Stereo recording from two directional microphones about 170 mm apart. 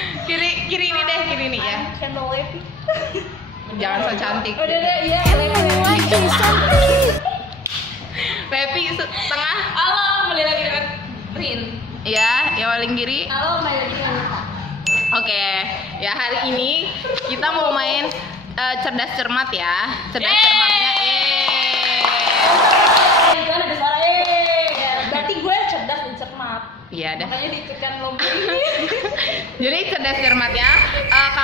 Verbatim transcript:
Kiri kiri ini deh, kiri ini ya. Jangan so cantik. Udah deh, iya. Pepi tengah. Halo, kembali lagi dengan Rin. Iya, yang paling kiri. Halo, kembali lagi dengan Nita. Oke, ya hari ini kita mau main uh, cerdas cermat ya. Cerdas Yeay. cermatnya. Yeay. Kan ada suara eh. Berarti gue cerdas dan cermat. Iya, dah. Makanya diikutkan lomba ini. Jadi cerdas cermatnya uh,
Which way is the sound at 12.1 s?
Centre (ahead or behind).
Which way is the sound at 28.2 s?
5° right (ahead or behind).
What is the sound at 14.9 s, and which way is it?
Speech, centre (ahead or behind).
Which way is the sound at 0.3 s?
Centre (ahead or behind).